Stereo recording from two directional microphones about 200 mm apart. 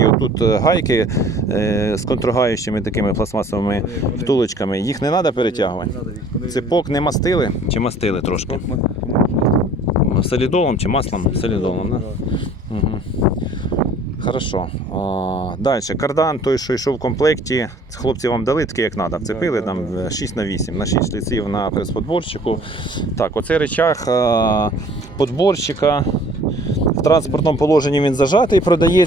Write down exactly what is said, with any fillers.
Тут гайки з контргаючими такими пластмасовими втулочками, їх не треба перетягувати. Ципок не мастили чи мастили трошки? Солідолом чи маслом? Солідолом, да? Угу. Хорошо. А, далі, кардан той, що йшов в комплекті, хлопці вам дали такий, як треба, вцепили там шість на вісім, на шість ліців на прес-подборщику. Так, оцей речах а, подборщика. В транспортному положенні він зажатий, продається.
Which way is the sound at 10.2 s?
30° left (ahead or behind).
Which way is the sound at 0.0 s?
20° left (ahead or behind).